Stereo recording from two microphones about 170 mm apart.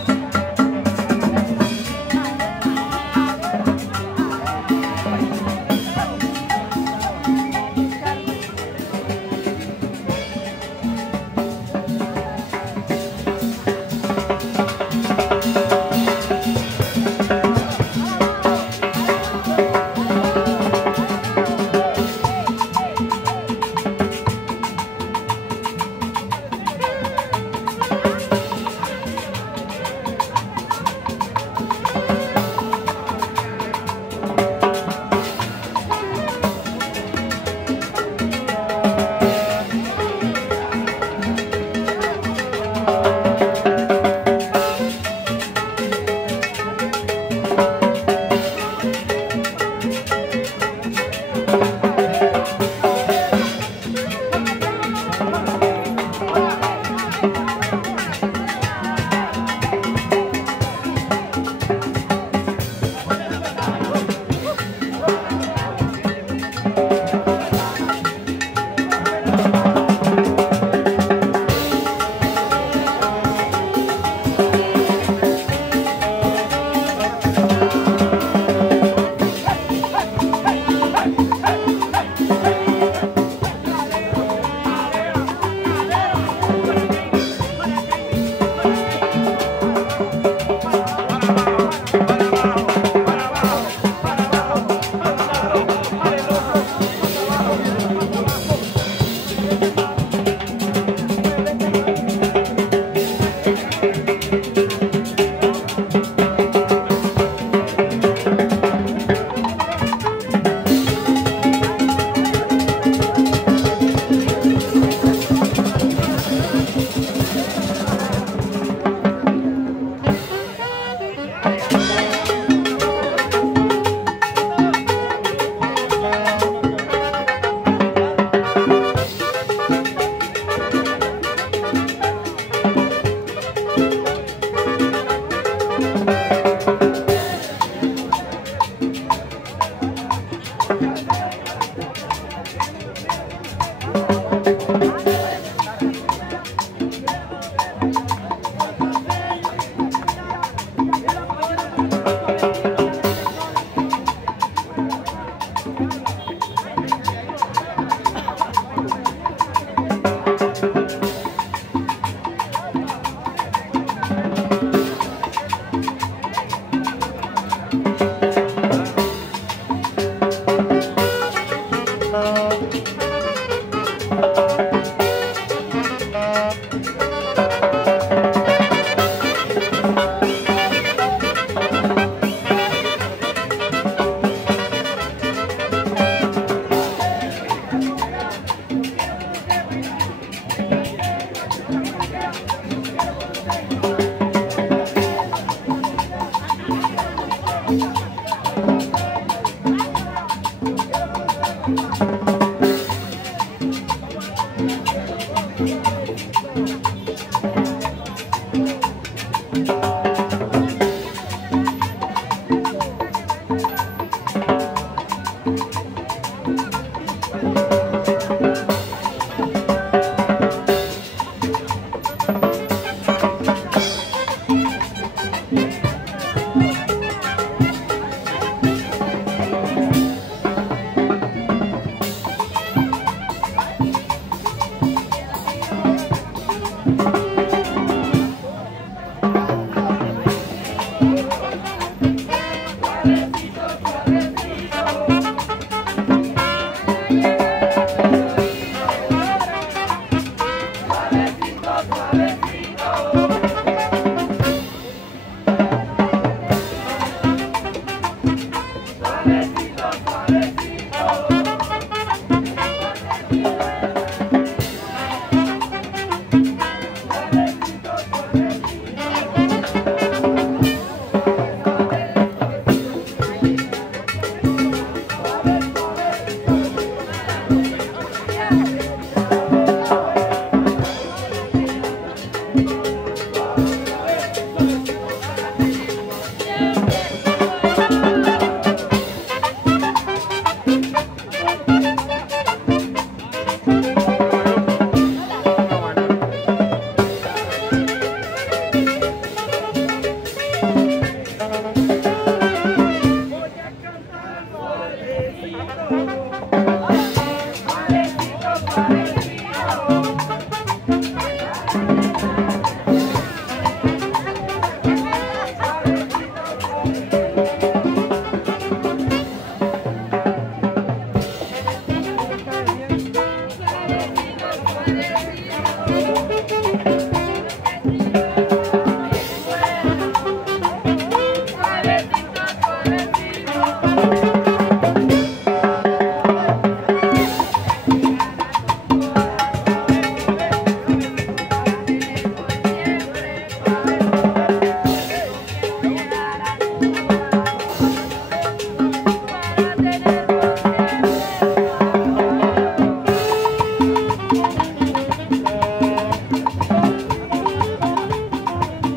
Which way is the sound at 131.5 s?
35° left (ahead or behind).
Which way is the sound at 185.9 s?
5° right (ahead or behind).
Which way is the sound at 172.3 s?
30° left (ahead or behind).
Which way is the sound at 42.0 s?
Centre (ahead or behind).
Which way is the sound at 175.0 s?
5° left (ahead or behind).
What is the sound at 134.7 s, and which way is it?
Music, 25° left (ahead or behind).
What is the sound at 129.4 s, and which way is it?
Music, 15° left (ahead or behind).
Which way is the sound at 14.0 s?
Centre (ahead or behind).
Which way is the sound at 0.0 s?
10° left (ahead or behind).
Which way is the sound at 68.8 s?
Centre (ahead or behind).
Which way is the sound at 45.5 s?
5° left (ahead or behind).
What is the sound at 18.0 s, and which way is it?
Music, 20° left (ahead or behind).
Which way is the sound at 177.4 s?
5° left (ahead or behind).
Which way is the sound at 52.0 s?
10° left (ahead or behind).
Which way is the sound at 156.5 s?
20° left (ahead or behind).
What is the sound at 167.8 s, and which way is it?
Music, 10° left (ahead or behind).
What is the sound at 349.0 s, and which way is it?
Music, 10° right (ahead or behind).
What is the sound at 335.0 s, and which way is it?
Music, 10° right (ahead or behind).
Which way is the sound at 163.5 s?
Centre (ahead or behind).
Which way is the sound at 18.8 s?
10° left (ahead or behind).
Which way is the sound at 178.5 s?
5° right (ahead or behind).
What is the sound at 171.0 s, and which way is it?
Music, 10° left (ahead or behind).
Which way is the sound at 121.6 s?
Centre (ahead or behind).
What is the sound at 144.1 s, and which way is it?
Music, 25° left (ahead or behind).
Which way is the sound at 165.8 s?
10° left (ahead or behind).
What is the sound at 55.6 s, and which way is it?
Music, 5° left (ahead or behind).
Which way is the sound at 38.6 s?
10° left (ahead or behind).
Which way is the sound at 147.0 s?
15° left (ahead or behind).